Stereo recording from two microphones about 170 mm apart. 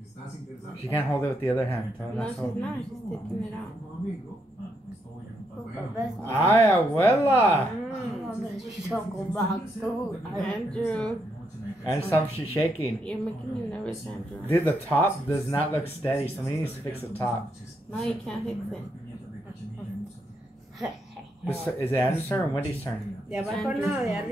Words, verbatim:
You can't hold it with the other hand. No, no, she's not. She's taking it out. Ay, abuela. Mm. Andrew. And some she's shaking. You're making me nervous, Andrew. Dude, the top does not look steady. Somebody needs to fix the top. No, you can't fix it. Is it Andrew's turn or Wendy's turn?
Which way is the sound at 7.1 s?
35° left (ahead or behind).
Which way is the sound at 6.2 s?
15° left (ahead or behind).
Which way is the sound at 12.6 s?
20° left (ahead or behind).